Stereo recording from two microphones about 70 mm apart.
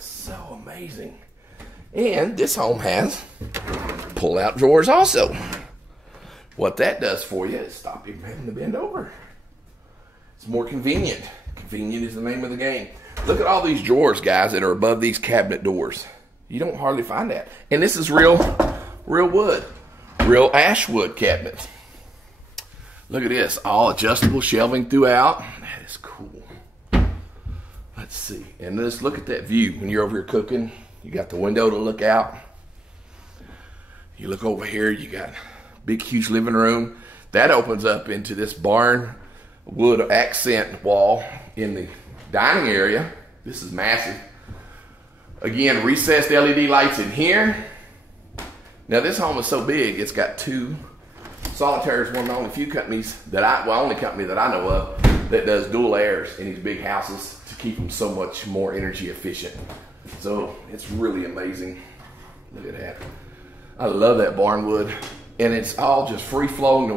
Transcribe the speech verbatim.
So amazing. And this home has pull-out drawers also. What that does for you is stop you from having to bend over. It's more convenient. Convenient is the name of the game. Look at all these drawers, guys, that are above these cabinet doors. You don't hardly find that. And this is real, real wood. Real ash wood cabinet. Look at this. All adjustable shelving throughout. That is cool. Let's see. And let's look at that view. When you're over here cooking, you got the window to look out. You look over here, you got big, huge living room. That opens up into this barn wood accent wall in the dining area. This is massive. Again, recessed L E D lights in here. Now this home is so big, it's got two. Solitaire is one of the only few companies that I, well, only company that I know of that does dual airs in these big houses to keep them so much more energy efficient. So it's really amazing. Look at that. I love that barn wood. And it's all just free flowing.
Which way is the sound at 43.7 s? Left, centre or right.
Right.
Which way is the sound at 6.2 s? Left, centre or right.
Centre.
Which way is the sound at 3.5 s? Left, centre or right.
Right.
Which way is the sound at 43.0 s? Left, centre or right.
Centre.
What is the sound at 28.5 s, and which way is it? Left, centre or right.
Speech, right.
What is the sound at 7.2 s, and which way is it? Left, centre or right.
Speech, right.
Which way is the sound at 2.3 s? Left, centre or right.
Centre.